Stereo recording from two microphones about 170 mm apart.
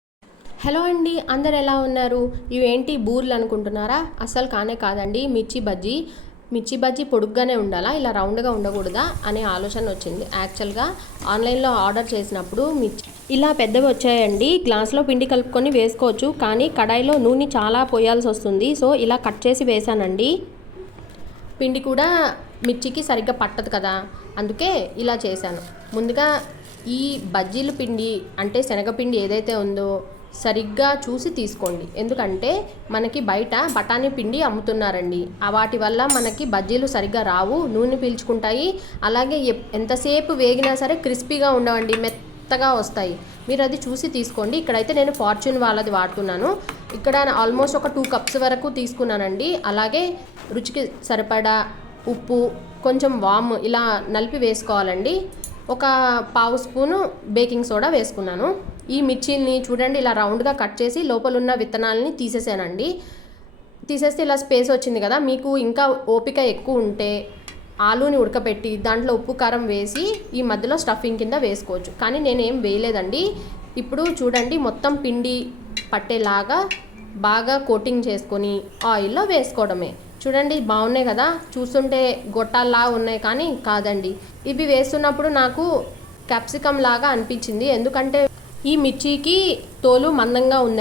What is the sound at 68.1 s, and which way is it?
A woman's voice, 20° left (ahead or behind).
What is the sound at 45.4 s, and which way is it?
A woman's voice, 20° left (ahead or behind).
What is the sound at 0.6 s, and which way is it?
A woman's voice, 40° left (ahead or behind).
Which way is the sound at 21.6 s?
30° left (ahead or behind).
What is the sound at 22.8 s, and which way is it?
Speech, 30° left (ahead or behind).